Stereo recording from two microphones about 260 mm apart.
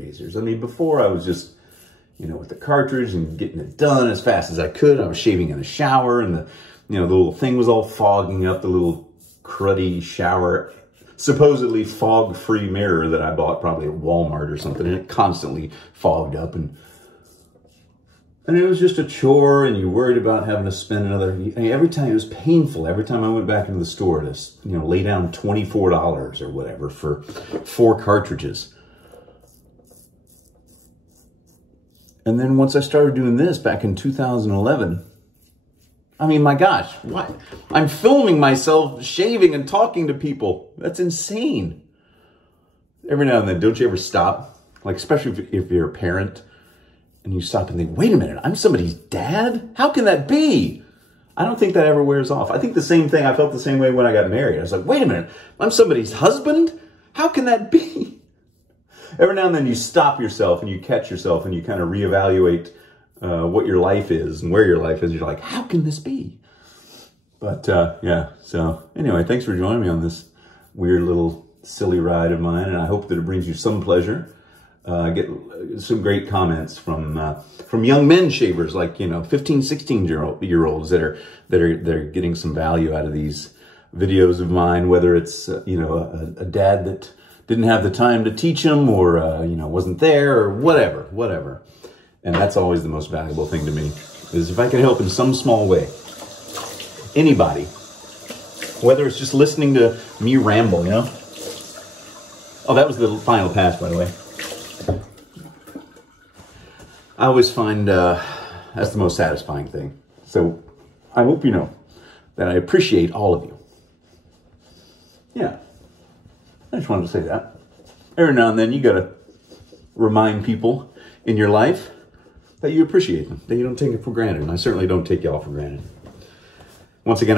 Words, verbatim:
lasers. I mean, before I was just, you know, with the cartridge and getting it done as fast as I could. I was shaving in the shower and the, you know, the little thing was all fogging up, the little cruddy shower, supposedly fog-free mirror that I bought probably at Walmart or something, and it constantly fogged up, and and it was just a chore, and you worried about having to spend another, every time it was painful, every time I went back into the store to, you know, lay down twenty-four dollars or whatever for four cartridges. And then once I started doing this back in two thousand eleven, I mean, my gosh, what? I'm filming myself shaving and talking to people. That's insane. Every now and then, don't you ever stop? Like, especially if, if you're a parent and you stop and think, wait a minute, I'm somebody's dad? How can that be? I don't think that ever wears off. I think the same thing, I felt the same way when I got married. I was like, wait a minute, I'm somebody's husband? How can that be? Every now and then you stop yourself and you catch yourself and you kind of reevaluate uh, what your life is and where your life is. You're like, how can this be? But uh, yeah, so anyway, thanks for joining me on this weird little silly ride of mine. And I hope that it brings you some pleasure. Uh, I get some great comments from uh, from young men shavers, like, you know, fifteen, sixteen year old year olds that are that are that are getting some value out of these videos of mine, whether it's uh, you know, a, a dad that didn't have the time to teach him, or, uh, you know, wasn't there, or whatever, whatever. And that's always the most valuable thing to me, is if I can help in some small way. Anybody. Whether it's just listening to me ramble, you know? Oh, that was the final pass, by the way. I always find uh, that's the most satisfying thing. So I hope you know that I appreciate all of you. Yeah. I just wanted to say that. Every now and then you gotta remind people in your life that you appreciate them, that you don't take it for granted. And I certainly don't take y'all for granted. Once again,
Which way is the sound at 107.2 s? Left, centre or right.
Centre.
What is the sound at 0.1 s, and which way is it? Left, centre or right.
Speech, centre.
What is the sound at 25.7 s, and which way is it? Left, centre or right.
Speech, centre.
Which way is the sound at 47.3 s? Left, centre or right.
Centre.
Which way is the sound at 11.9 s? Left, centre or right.
Centre.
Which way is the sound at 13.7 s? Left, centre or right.
Centre.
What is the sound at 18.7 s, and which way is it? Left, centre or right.
Speech, centre.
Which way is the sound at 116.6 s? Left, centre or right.
Centre.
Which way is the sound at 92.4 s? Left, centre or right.
Centre.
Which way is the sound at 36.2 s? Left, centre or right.
Centre.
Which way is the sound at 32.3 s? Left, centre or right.
Centre.